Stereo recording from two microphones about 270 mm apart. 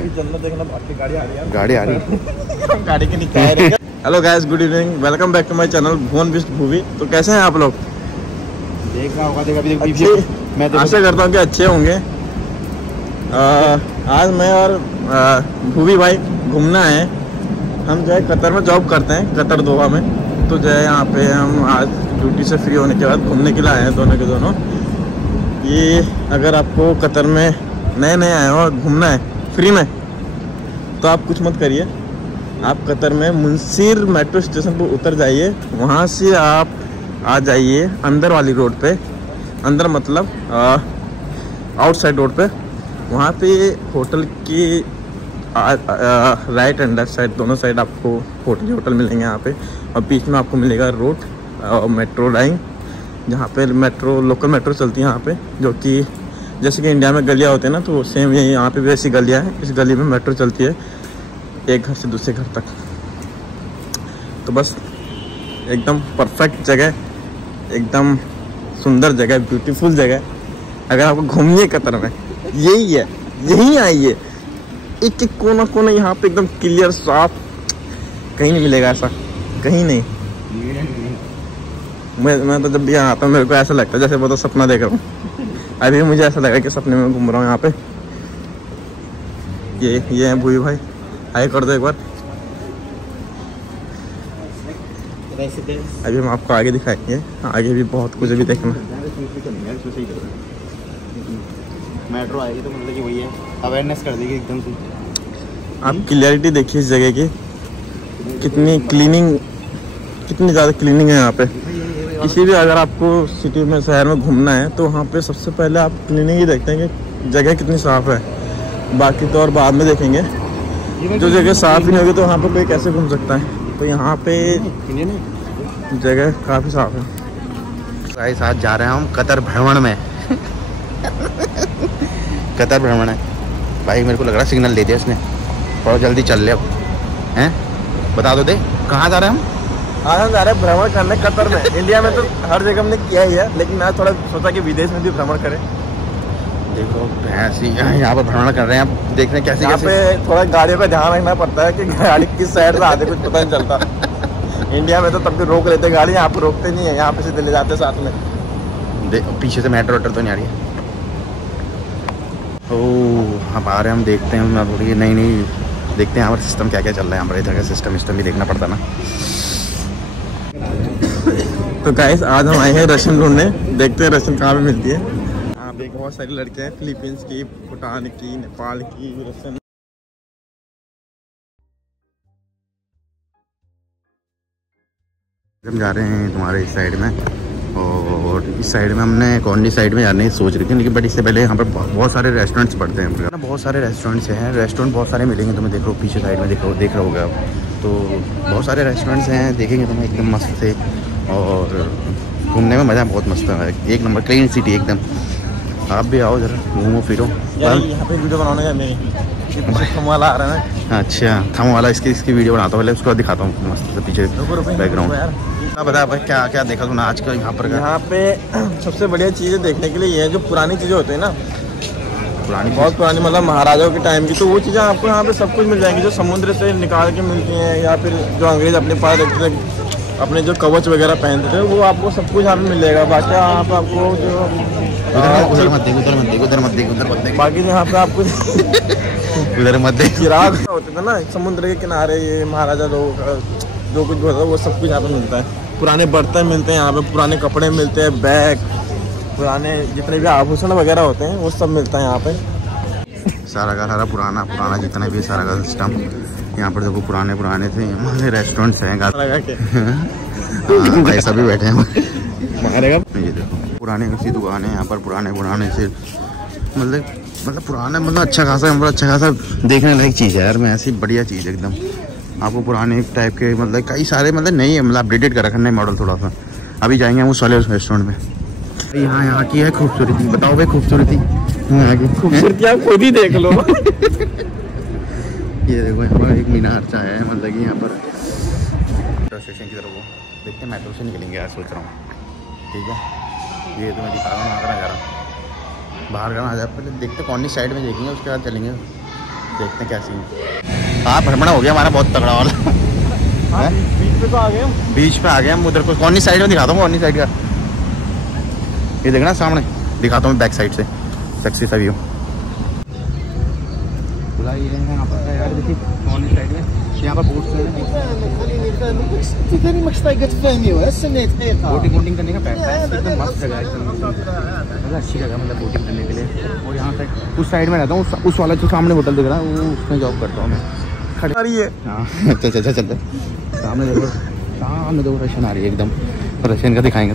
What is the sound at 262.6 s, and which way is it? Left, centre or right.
Speech, left.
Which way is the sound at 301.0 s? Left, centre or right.
Centre.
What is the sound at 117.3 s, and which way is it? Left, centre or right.
A man's voice, centre.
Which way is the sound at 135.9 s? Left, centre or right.
Centre.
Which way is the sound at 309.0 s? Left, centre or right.
Centre.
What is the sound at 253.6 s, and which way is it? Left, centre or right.
Speech, centre.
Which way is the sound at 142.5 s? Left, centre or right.
Centre.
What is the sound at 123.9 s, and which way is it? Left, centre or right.
A man's voice, centre.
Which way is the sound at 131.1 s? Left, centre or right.
Centre.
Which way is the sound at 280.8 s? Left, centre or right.
Centre.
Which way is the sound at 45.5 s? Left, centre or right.
Centre.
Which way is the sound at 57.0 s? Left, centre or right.
Centre.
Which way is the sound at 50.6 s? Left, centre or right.
Centre.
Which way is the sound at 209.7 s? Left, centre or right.
Centre.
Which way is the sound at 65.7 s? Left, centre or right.
Centre.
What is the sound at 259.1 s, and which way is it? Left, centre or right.
Speech, left.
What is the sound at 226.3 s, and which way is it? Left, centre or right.
Speech, centre.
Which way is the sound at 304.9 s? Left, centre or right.
Centre.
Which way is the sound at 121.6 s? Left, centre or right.
Centre.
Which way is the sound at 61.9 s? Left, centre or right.
Left.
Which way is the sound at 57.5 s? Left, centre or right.
Centre.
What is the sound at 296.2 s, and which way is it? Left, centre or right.
Speech, centre.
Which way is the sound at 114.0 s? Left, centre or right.
Centre.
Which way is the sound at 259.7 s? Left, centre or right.
Centre.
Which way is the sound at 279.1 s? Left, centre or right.
Left.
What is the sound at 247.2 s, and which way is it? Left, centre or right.
Speech, centre.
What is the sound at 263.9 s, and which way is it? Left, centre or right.
Speech, centre.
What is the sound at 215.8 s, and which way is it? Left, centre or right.
Speech, centre.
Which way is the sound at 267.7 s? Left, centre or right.
Centre.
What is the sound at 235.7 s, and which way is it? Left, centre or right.
Speech, left.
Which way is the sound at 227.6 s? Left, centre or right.
Centre.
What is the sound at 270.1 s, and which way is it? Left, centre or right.
Speech, left.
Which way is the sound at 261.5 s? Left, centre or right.
Centre.